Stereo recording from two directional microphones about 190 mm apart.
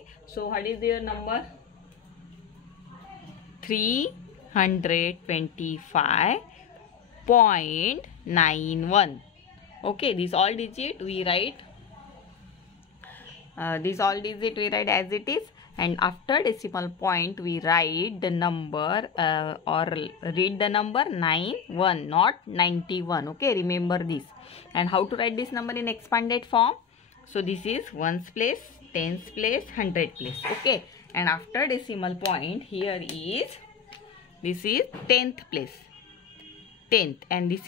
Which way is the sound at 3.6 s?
45° left (ahead or behind).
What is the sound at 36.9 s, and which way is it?
A woman's voice, 50° left (ahead or behind).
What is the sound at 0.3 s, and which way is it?
A woman's voice, 50° left (ahead or behind).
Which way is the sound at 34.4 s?
45° left (ahead or behind).